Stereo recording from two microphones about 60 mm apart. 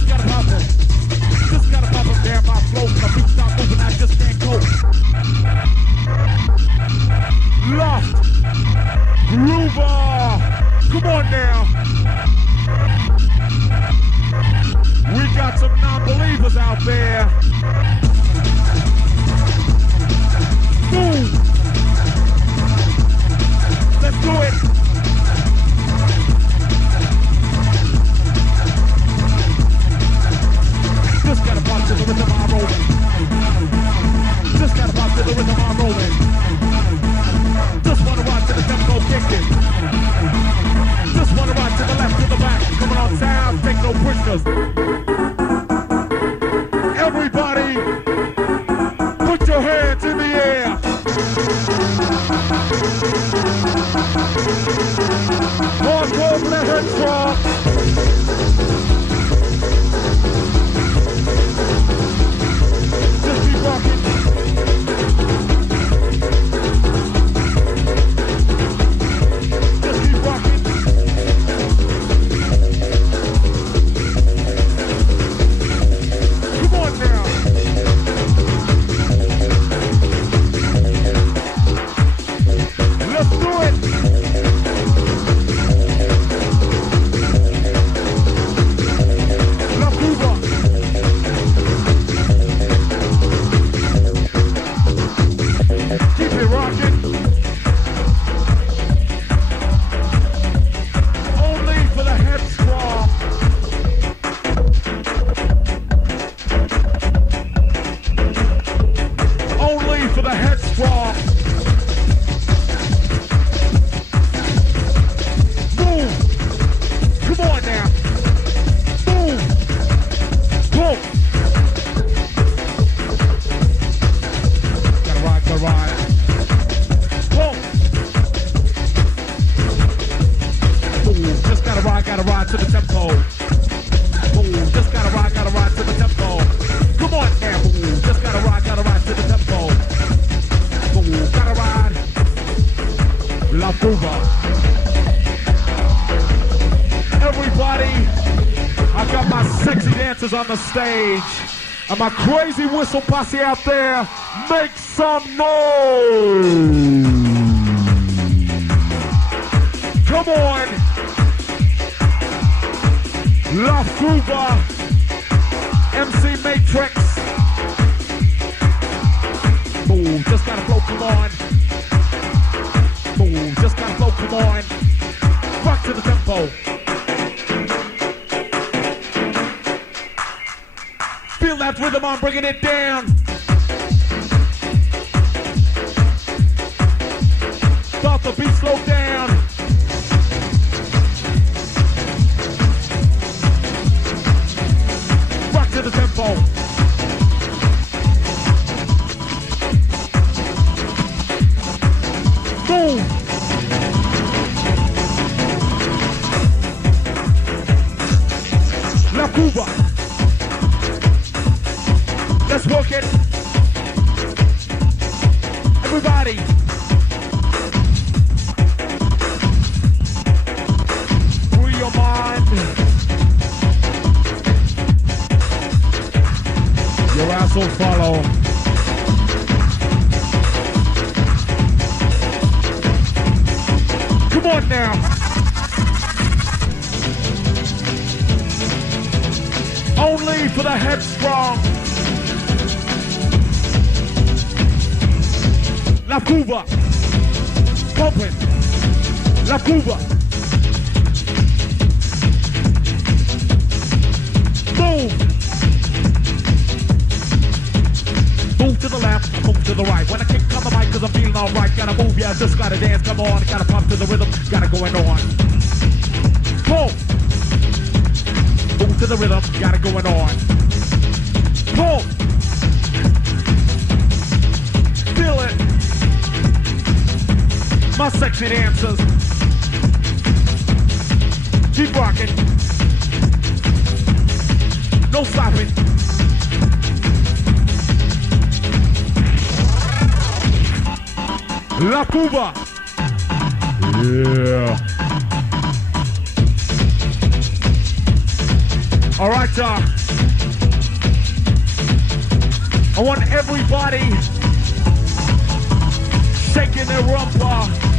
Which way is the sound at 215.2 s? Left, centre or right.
Left.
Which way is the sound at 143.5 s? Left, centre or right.
Left.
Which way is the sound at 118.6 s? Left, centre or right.
Left.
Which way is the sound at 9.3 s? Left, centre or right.
Left.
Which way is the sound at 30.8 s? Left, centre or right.
Left.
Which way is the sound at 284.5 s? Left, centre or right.
Left.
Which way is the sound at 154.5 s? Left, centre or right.
Left.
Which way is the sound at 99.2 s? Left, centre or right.
Left.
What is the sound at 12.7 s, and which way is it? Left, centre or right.
Music, left.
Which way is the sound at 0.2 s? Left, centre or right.
Left.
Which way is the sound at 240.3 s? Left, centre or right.
Left.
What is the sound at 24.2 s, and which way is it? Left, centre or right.
Music, left.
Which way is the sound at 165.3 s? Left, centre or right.
Left.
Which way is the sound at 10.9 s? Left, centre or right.
Left.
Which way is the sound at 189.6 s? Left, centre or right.
Left.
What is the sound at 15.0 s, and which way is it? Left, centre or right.
Music, left.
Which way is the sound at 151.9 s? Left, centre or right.
Left.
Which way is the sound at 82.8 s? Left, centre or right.
Left.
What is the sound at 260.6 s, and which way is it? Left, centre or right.
Music, left.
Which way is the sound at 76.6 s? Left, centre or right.
Left.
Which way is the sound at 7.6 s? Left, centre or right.
Left.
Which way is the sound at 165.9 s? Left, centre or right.
Left.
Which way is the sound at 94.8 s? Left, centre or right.
Left.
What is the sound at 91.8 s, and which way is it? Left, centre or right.
Music, left.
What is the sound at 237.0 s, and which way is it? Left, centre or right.
Music, left.